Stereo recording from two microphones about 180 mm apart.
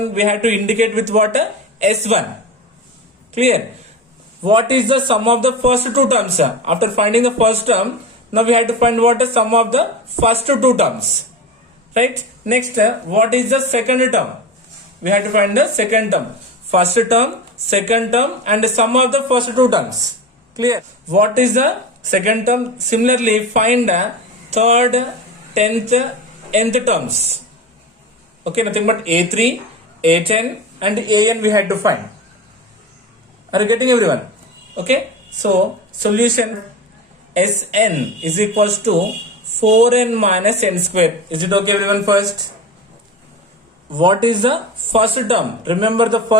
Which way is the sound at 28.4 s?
35° right (ahead or behind).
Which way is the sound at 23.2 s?
40° right (ahead or behind).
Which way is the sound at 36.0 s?
50° right (ahead or behind).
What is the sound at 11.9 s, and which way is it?
Speech, 40° right (ahead or behind).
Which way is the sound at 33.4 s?
25° right (ahead or behind).